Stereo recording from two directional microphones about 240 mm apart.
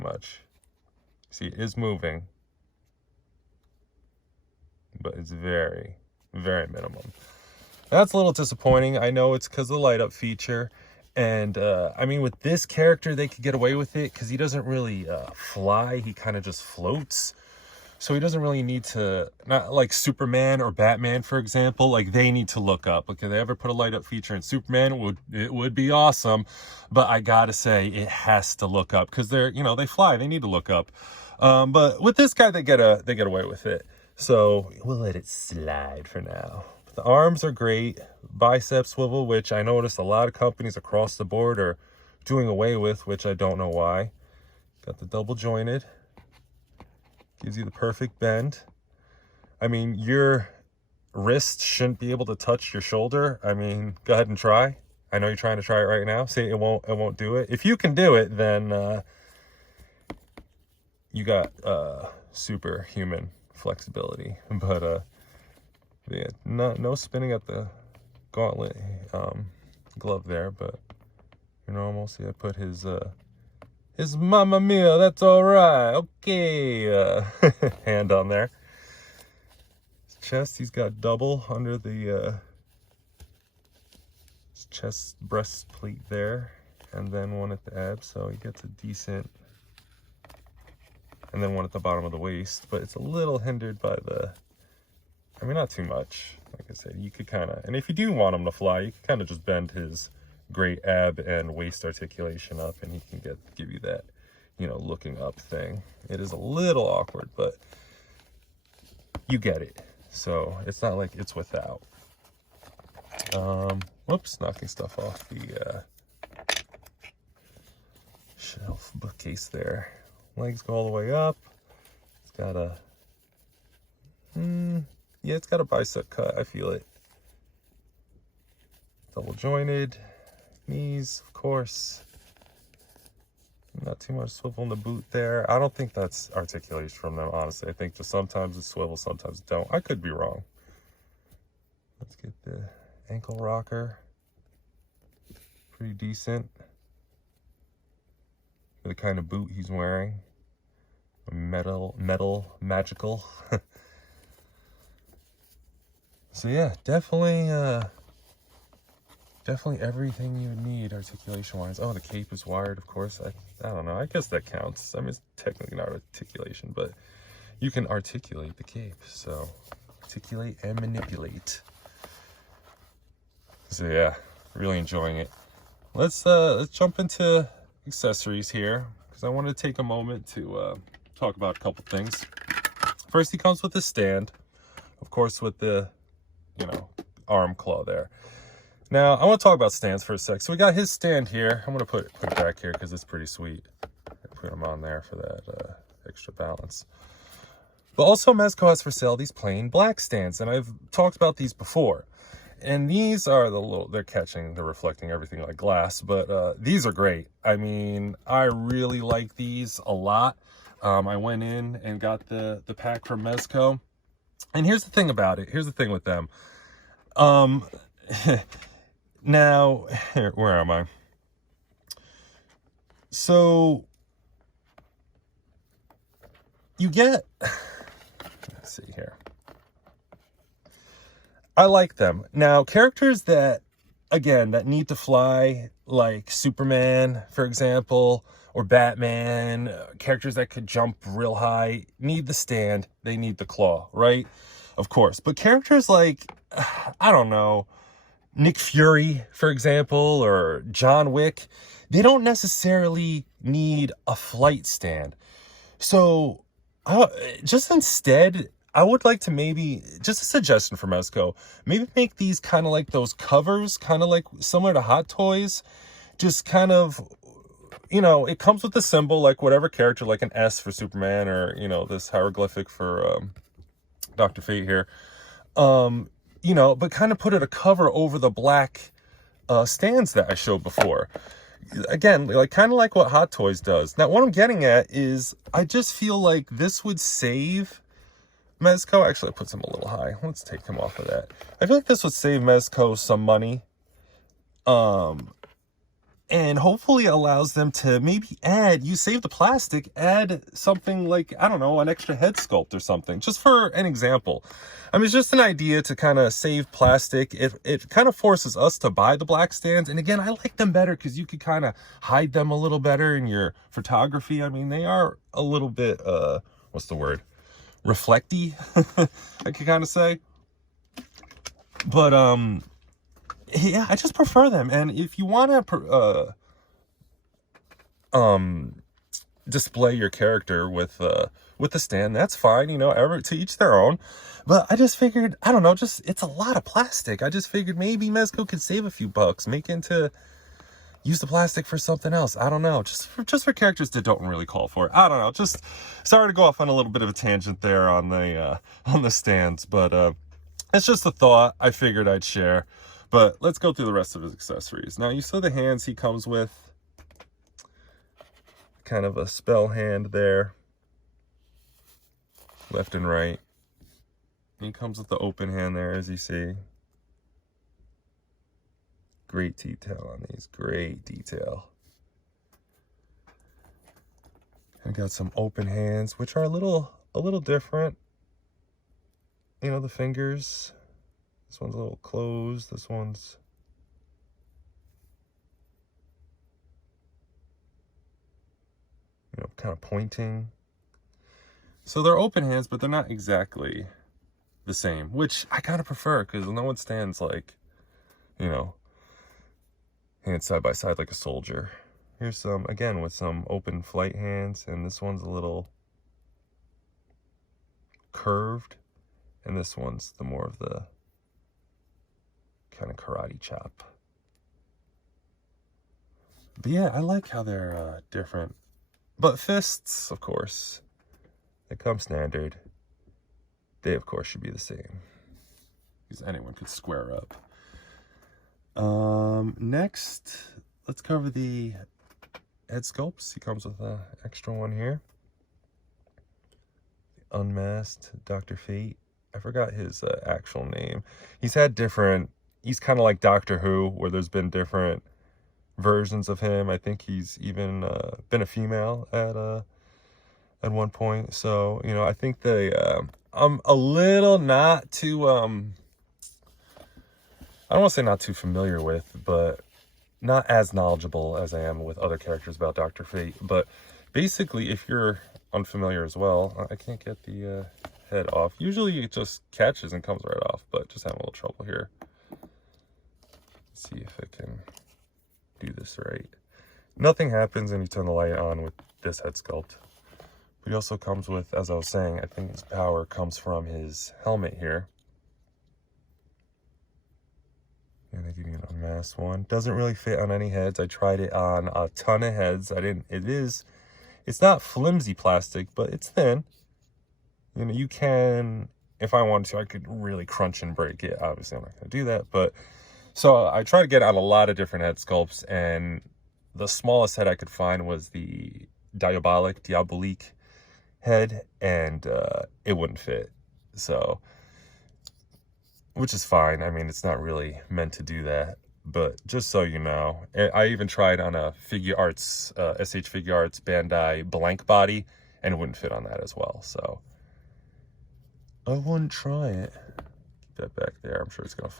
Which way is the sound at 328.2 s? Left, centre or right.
Centre.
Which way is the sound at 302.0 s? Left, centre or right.
Right.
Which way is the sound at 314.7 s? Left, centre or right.
Centre.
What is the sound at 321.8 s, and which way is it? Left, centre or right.
Speech, right.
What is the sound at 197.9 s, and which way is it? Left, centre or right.
Speech, centre.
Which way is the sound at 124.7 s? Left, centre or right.
Centre.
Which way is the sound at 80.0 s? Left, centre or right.
Centre.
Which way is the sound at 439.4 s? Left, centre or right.
Centre.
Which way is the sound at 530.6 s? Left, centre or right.
Centre.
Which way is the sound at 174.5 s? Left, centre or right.
Centre.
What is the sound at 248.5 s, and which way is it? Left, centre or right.
Speech, right.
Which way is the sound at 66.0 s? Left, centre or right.
Centre.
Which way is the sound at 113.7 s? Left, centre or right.
Centre.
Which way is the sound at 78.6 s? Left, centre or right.
Centre.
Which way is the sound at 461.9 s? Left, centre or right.
Centre.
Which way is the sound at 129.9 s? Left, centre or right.
Centre.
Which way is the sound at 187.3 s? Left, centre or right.
Centre.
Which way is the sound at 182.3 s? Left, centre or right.
Right.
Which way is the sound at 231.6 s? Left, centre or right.
Centre.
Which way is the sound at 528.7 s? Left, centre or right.
Centre.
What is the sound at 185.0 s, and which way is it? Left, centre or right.
Speech, centre.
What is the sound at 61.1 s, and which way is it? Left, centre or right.
Speech, centre.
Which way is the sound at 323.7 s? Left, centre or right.
Right.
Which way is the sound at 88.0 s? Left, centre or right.
Centre.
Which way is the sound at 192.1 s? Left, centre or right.
Centre.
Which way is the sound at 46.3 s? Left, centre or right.
Centre.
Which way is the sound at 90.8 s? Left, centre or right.
Centre.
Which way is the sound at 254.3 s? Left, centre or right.
Centre.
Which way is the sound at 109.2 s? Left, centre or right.
Centre.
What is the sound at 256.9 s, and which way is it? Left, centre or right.
Speech, right.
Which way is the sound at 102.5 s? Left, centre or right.
Right.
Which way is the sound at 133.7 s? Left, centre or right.
Centre.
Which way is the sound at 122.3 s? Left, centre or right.
Centre.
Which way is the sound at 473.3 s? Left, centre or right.
Centre.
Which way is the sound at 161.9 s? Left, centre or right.
Centre.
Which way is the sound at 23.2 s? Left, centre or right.
Centre.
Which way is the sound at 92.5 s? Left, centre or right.
Centre.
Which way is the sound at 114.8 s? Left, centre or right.
Centre.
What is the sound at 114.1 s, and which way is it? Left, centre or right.
Speech, right.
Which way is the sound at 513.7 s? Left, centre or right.
Centre.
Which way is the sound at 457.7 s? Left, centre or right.
Centre.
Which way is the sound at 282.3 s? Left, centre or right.
Centre.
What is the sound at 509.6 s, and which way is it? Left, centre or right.
Speech, centre.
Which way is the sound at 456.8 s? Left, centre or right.
Centre.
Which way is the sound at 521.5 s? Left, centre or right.
Centre.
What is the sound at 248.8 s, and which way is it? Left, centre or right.
Speech, centre.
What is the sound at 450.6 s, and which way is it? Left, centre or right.
Speech, centre.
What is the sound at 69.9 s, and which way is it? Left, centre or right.
Speech, centre.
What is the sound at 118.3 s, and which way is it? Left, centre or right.
Speech, centre.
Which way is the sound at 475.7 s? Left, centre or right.
Centre.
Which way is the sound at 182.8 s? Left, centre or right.
Centre.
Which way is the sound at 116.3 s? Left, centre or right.
Centre.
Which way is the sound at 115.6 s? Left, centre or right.
Centre.